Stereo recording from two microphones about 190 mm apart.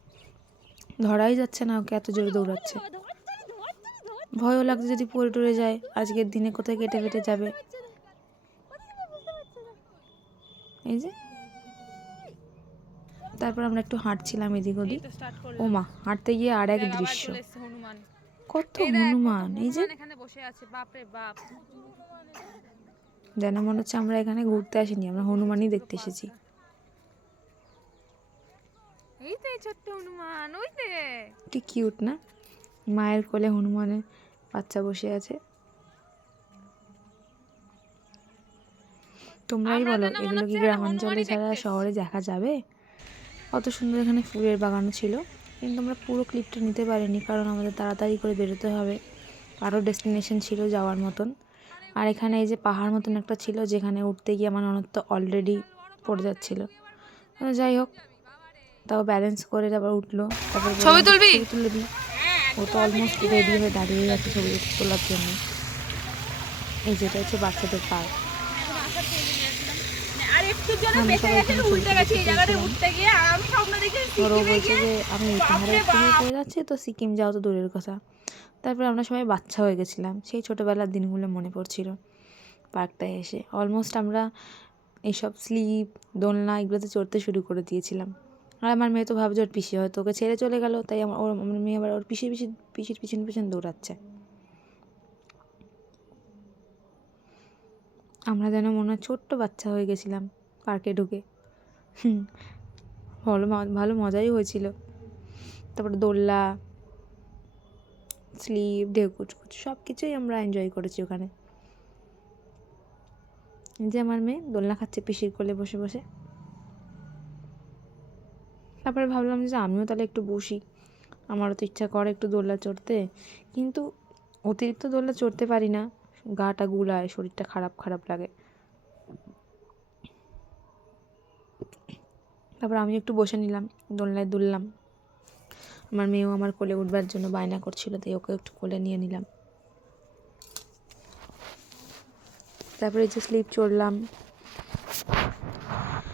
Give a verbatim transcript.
ধরাই যাচ্ছে না ওকে, এত জোরে দৌড়াচ্ছে। ভয়ও লাগছে যদি পড়ে টরে যায়, আজকের দিনে কোথায় কেটে ফেটে যাবে। এই যে তারপর আমরা একটু হাঁটছিলাম এদিক ওদিক। ও মা, হাঁটতে গিয়ে আর এক দৃশ্য, কত হনুমান! এই যে যেন মনে হচ্ছে আমরা এখানে ঘুরতে আসিনি, আমরা হনুমানই দেখতে এসেছি। এই তো ছোট্ট হনুমান, ওই যে কি কিউট না, মায়ের কোলে হনুমানের বাচ্চা বসে আছে। তোমরাই বলো, এগুলো কি গ্রামাঞ্চলে ছাড়া শহরে দেখা যাবে? কত সুন্দর এখানে ফুলের বাগানও ছিল, কিন্তু আমরা পুরো ক্লিপটা নিতে পারিনি, কারণ আমাদের তাড়াতাড়ি করে বেরোতে হবে, আরও ডেস্টিনেশন ছিল যাওয়ার মতন। আর এখানে এই যে পাহাড় মতন একটা ছিল, যেখানে উঠতে গিয়ে আমার ননদ তো অলরেডি পড়ে যাচ্ছিলো। যাই হোক, তাও ব্যালেন্স করে তারপর উঠলো। তারপর ছবি তুলবি তুলে দিই, ও তো অলমোস্ট রেডি হয়ে দাঁড়িয়ে যাচ্ছে ছবি তোলার জন্য। এই যেটা হচ্ছে বাচ্চাদের পার্ক। ওরও বলছে যে আমি পাহাড়ে পড়ে যাচ্ছি, তো সিকিম যাও তো দূরের কথা। তারপরে আমরা সবাই বাচ্চা হয়ে গেছিলাম, সেই ছোটোবেলার দিনগুলো মনে পড়ছিল পার্কটায় এসে। অলমোস্ট আমরা এইসব স্লিপ, দোলনা এগুলোতে চড়তে শুরু করে দিয়েছিলাম। আর আমার মেয়ে তো ভাবছে ওর পিসি হয়তো ওকে ছেড়ে চলে গেল, তাই আমার ওর আমার মেয়ে আবার ওর পিসি পিসি পিসির পিছন পিছন দৌড়াচ্ছে। আমরা যেন মনে হয় ছোট্ট বাচ্চা হয়ে গেছিলাম পার্কে ঢুকে। হুম, ভালো ভালো মজাই হয়েছিল। তারপরে দোলনা, স্লিপ, ঢেউ কুচকুচ সব কিছুই আমরা এনজয় করেছি ওখানে। যে আমার মেয়ে দোলনা খাচ্ছে পিসির কোলে বসে বসে। তারপরে ভাবলাম যে আমিও তাহলে একটু বসি, আমারও তো ইচ্ছা করে একটু দোলনা চড়তে, কিন্তু অতিরিক্ত দোলনা চড়তে পারি না, গাটা গুলায়, শরীরটা খারাপ খারাপ লাগে। তারপর আমি একটু বসে নিলাম, দোলনায় দুললাম। আমার মেয়েও আমার কোলে উঠবার জন্য বায়না করছিল, তাই ওকে একটু কোলে নিয়ে নিলাম। তারপরে যে স্লিপ চড়লাম,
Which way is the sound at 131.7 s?
Centre (ahead or behind).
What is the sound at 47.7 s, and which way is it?
A woman's voice, centre (ahead or behind).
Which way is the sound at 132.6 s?
5° right (ahead or behind).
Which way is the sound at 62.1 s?
55° left (ahead or behind).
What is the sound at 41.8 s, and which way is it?
A woman's voice, centre (ahead or behind).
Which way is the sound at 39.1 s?
5° left (ahead or behind).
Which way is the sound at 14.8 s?
25° left (ahead or behind).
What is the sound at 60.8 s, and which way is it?
A woman's voice, 5° left (ahead or behind).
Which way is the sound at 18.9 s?
5° left (ahead or behind).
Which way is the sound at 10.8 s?
Centre (ahead or behind).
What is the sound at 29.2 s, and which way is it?
A woman's voice, 20° right (ahead or behind).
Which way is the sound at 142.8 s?
5° right (ahead or behind).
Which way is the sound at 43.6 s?
Centre (ahead or behind).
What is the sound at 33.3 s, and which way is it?
A woman's voice, centre (ahead or behind).